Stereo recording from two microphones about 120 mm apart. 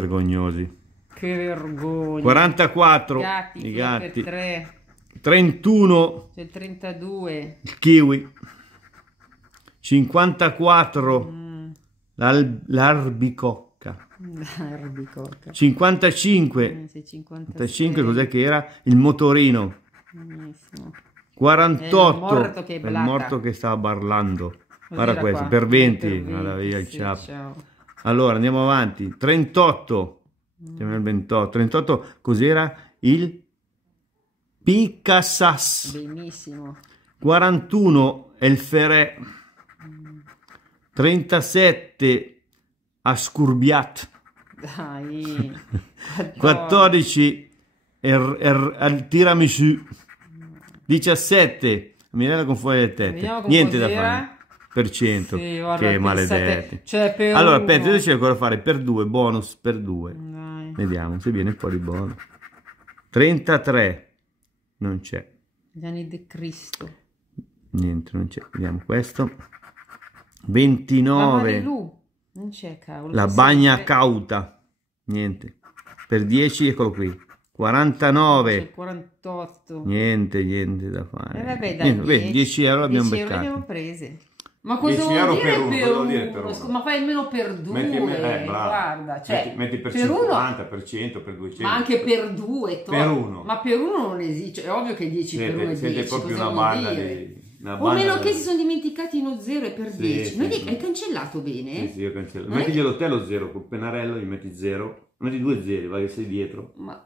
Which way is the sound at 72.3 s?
15° left (ahead or behind).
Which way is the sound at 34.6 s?
45° right (ahead or behind).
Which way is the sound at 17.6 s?
45° right (ahead or behind).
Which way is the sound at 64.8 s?
40° right (ahead or behind).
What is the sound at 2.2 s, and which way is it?
A man's voice, 60° right (ahead or behind).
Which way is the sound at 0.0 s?
55° right (ahead or behind).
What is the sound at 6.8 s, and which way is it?
Speech, 15° left (ahead or behind).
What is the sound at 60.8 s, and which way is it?
Speech, 40° right (ahead or behind).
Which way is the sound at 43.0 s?
45° right (ahead or behind).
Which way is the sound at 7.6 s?
40° right (ahead or behind).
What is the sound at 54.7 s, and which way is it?
Speech, 50° right (ahead or behind).